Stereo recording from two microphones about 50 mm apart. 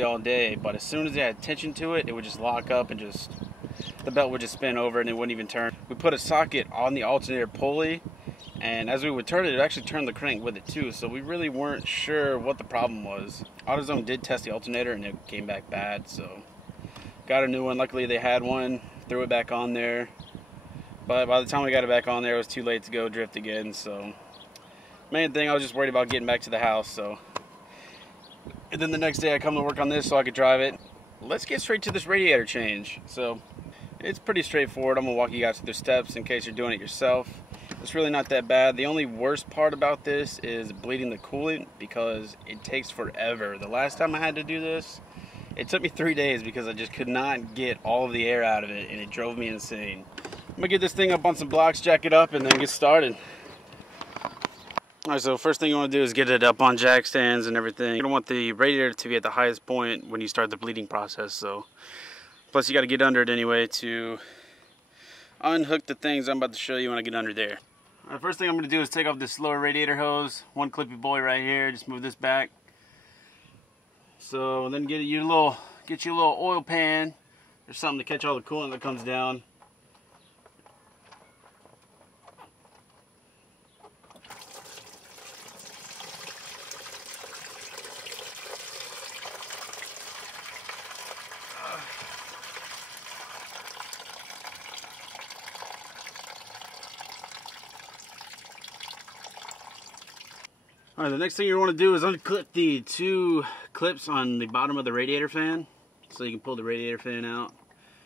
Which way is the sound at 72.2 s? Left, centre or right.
Left.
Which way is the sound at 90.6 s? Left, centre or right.
Left.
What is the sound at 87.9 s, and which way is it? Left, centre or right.
Water, left.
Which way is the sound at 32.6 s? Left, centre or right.
Centre.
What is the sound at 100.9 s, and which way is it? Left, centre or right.
Speech, left.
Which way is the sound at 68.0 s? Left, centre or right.
Left.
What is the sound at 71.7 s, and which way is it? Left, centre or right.
Speech, left.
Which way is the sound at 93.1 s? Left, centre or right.
Left.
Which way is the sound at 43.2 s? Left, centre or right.
Centre.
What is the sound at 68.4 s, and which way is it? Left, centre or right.
Speech, left.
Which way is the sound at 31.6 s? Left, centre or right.
Centre.